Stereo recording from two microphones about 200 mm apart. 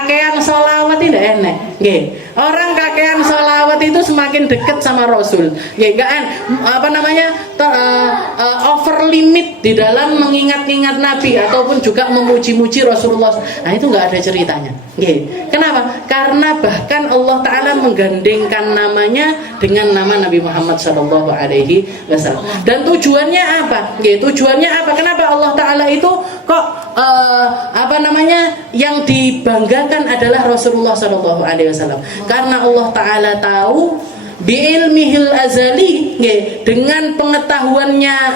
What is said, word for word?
kakean sholawat tidak enak. Orang kakean sholawat itu semakin dekat sama Rasul. Kan apa namanya ter, uh, uh, over limit di dalam mengingat-ingat Nabi ataupun juga memuji-muji Rasulullah. Nah itu nggak ada ceritanya. Kenapa? Karena bahkan Allah Ta'ala menggandengkan namanya dengan nama Nabi Muhammad Shallallahu Alaihi Wasallam. Dan tujuannya apa? Tujuannya apa? Kenapa Allah Ta'ala itu kok uh, apa namanya yang dibanggakan adalah Rasulullah Shallallahu Alaihi Wasallam? Karena Allah Ta'ala tahu biilmihil azali, dengan pengetahuannya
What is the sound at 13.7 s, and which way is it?
Speech, 50° right (ahead or behind).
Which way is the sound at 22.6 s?
50° right (ahead or behind).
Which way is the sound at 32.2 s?
60° right (ahead or behind).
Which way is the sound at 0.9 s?
50° right (ahead or behind).